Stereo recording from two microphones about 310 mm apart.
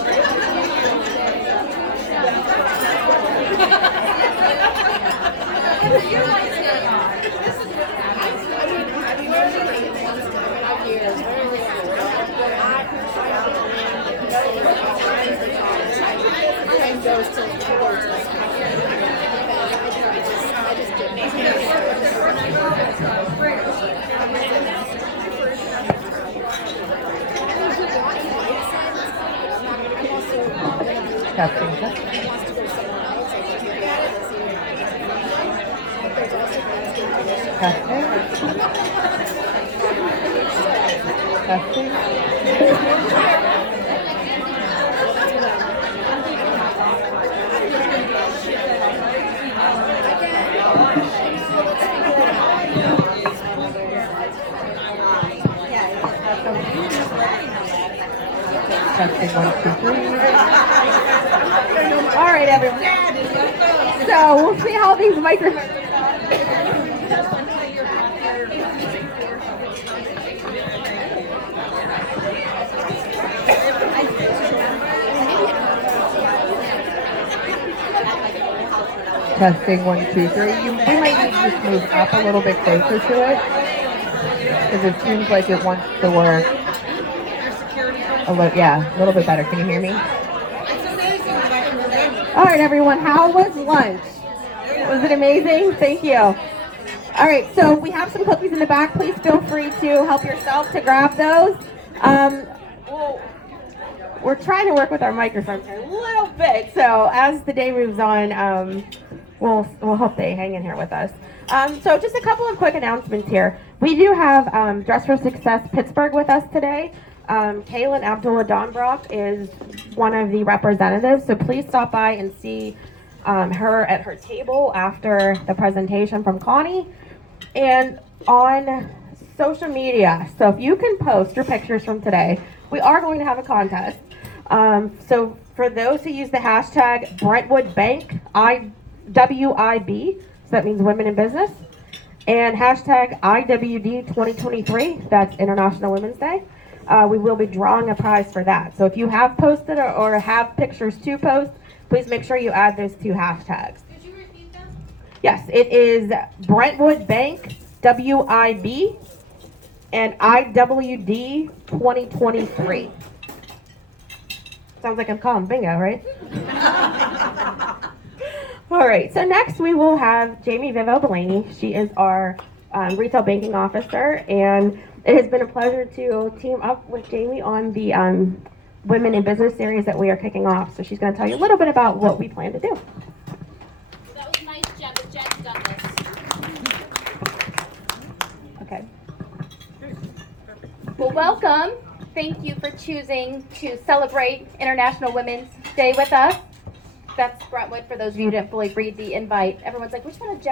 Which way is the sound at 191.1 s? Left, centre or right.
Centre.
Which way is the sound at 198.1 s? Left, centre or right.
Centre.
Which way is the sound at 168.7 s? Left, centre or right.
Centre.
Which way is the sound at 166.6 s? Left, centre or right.
Right.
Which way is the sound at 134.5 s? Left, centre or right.
Centre.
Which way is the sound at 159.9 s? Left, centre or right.
Centre.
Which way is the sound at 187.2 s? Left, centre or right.
Centre.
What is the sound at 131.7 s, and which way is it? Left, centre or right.
A woman's voice, centre.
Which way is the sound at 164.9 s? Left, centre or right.
Centre.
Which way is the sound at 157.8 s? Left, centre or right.
Centre.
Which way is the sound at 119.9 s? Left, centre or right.
Centre.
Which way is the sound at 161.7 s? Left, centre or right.
Centre.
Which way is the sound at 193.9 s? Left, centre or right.
Centre.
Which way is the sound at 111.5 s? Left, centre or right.
Centre.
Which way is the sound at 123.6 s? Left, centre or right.
Centre.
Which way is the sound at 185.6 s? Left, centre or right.
Centre.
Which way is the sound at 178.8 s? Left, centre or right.
Centre.